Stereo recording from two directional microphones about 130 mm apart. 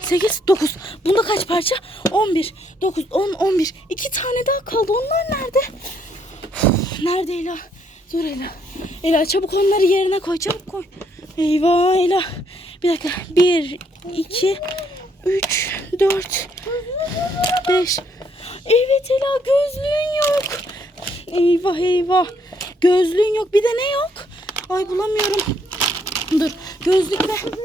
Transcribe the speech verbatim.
sekiz, dokuz. Bunda kaç parça? on bir, dokuz, on, on bir. iki tane daha kaldı. Onlar nerede? Uf, nerede Ela? Dur Ela. Ela çabuk onları yerine koy. Çabuk koy. Eyvah Ela. Bir dakika. bir, iki, üç, dört, beş. Evet Ela, gözlüğün yok. Eyvah eyvah. Gözlüğün yok. Bir de ne yok? Ay bulamıyorum. Dur. Gözlük ve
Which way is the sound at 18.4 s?
55° left (ahead or behind).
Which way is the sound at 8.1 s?
90° left.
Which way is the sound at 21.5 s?
40° left (ahead or behind).